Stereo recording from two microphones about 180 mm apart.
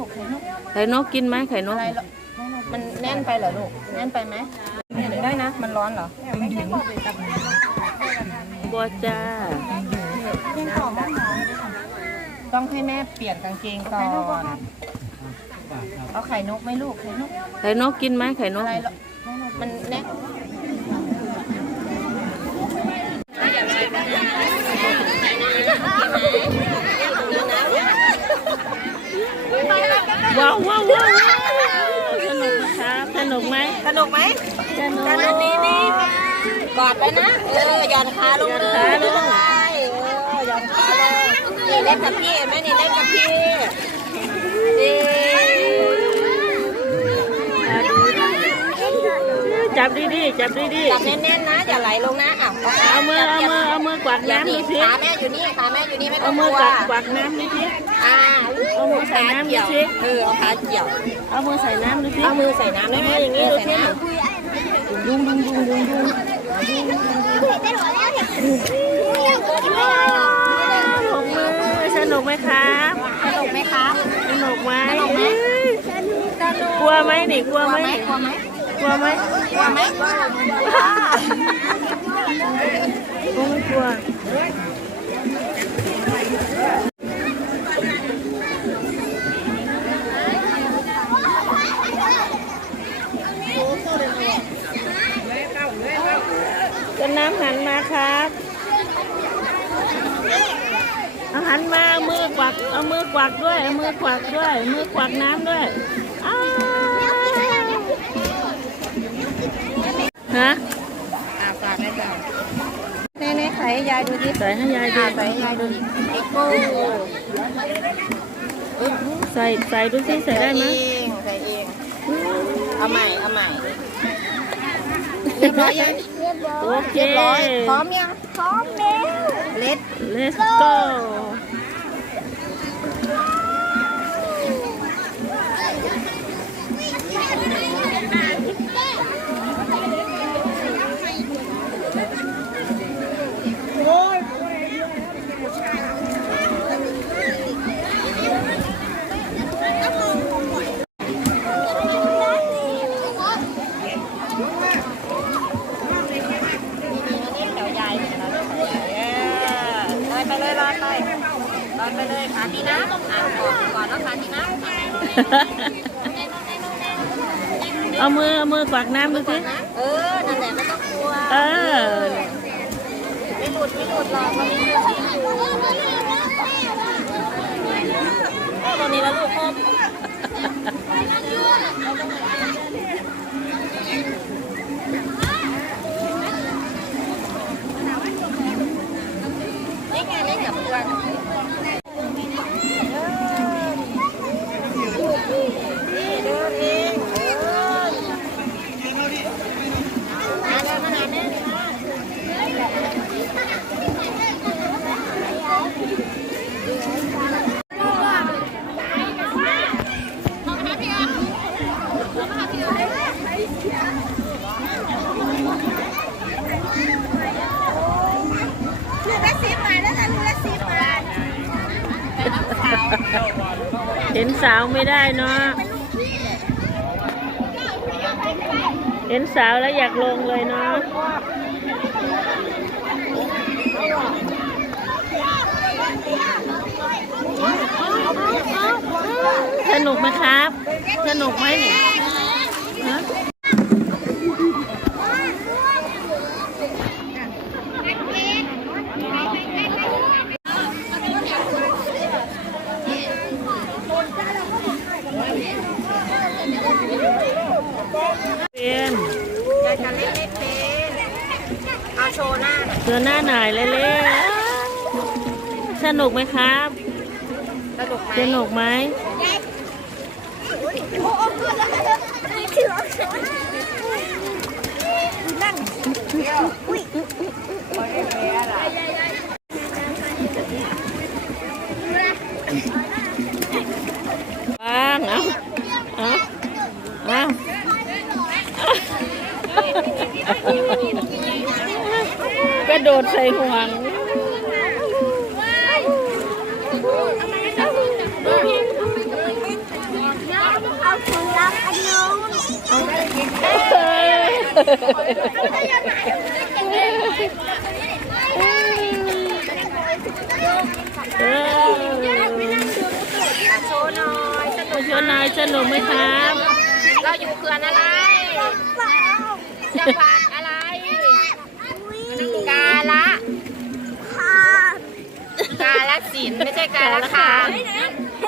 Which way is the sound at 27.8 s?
55° right (ahead or behind).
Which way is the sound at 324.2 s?
5° right (ahead or behind).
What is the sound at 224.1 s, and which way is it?
Speech, 10° right (ahead or behind).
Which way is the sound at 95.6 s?
65° right (ahead or behind).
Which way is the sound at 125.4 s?
25° left (ahead or behind).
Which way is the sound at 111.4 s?
45° right (ahead or behind).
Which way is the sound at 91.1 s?
35° left (ahead or behind).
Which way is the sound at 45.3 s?
55° right (ahead or behind).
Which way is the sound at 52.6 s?
50° right (ahead or behind).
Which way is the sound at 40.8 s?
55° right (ahead or behind).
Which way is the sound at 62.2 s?
20° right (ahead or behind).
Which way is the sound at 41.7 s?
30° right (ahead or behind).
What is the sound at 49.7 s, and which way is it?
Speech, centre (ahead or behind).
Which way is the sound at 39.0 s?
25° right (ahead or behind).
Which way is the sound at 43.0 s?
60° right (ahead or behind).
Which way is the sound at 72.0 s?
10° left (ahead or behind).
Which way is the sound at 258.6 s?
5° left (ahead or behind).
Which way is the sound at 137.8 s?
60° right (ahead or behind).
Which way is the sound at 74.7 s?
5° left (ahead or behind).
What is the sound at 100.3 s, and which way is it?
Children playing, 35° left (ahead or behind).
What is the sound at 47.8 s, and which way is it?
Children playing, 5° left (ahead or behind).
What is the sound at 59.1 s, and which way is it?
Speech, 40° right (ahead or behind).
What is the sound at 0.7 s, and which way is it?
Speech, 5° left (ahead or behind).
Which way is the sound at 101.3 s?
20° left (ahead or behind).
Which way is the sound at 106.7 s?
20° left (ahead or behind).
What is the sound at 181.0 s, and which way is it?
Speech, 55° right (ahead or behind).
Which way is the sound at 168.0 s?
5° left (ahead or behind).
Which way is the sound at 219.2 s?
55° right (ahead or behind).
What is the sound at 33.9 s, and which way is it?
Speech, 20° right (ahead or behind).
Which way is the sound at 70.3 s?
10° left (ahead or behind).